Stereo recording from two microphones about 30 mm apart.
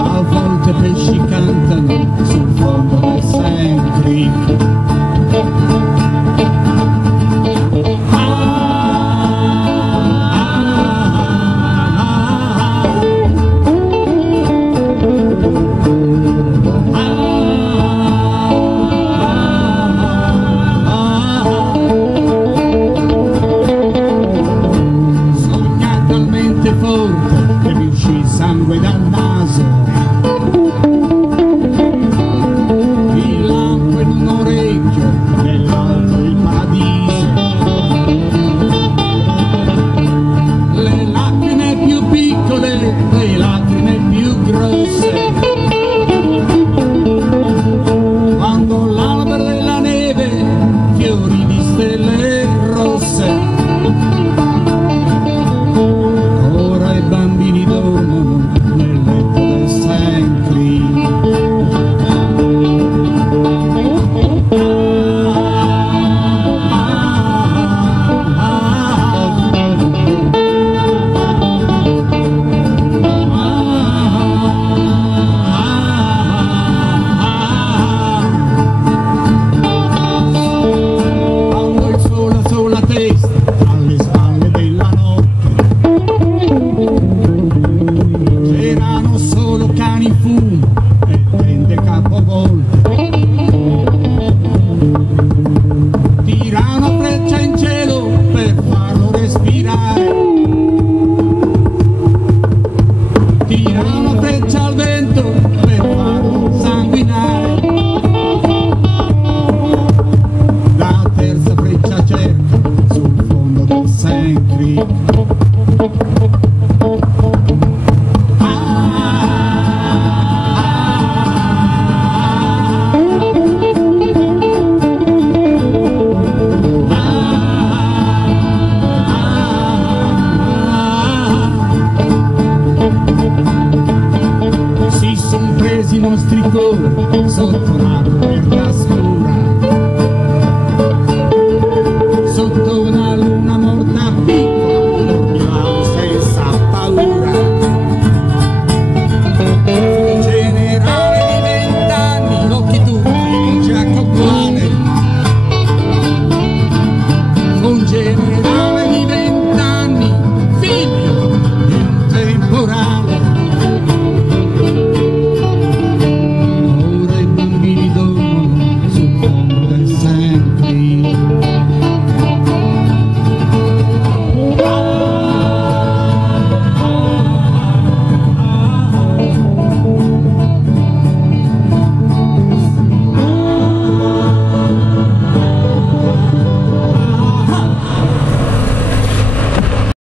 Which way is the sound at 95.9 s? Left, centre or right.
Right.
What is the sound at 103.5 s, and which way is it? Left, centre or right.
Music, right.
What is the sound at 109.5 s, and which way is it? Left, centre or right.
Music, right.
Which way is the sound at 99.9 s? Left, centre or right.
Right.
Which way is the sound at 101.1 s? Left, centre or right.
Right.